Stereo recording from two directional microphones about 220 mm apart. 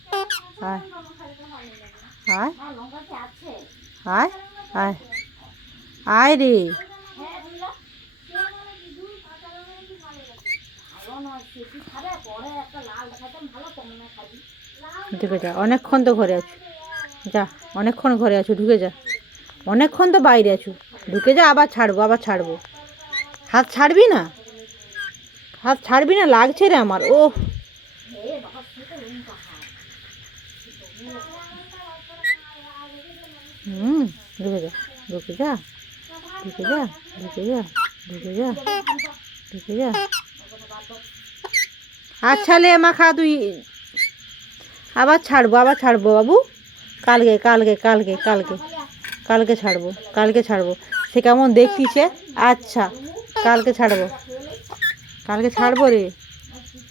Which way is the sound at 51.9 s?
Centre (ahead or behind).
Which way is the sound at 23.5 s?
Centre (ahead or behind).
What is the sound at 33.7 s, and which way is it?
Speech, 5° left (ahead or behind).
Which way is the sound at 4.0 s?
10° right (ahead or behind).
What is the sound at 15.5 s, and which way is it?
Speech, 5° right (ahead or behind).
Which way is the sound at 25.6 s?
5° right (ahead or behind).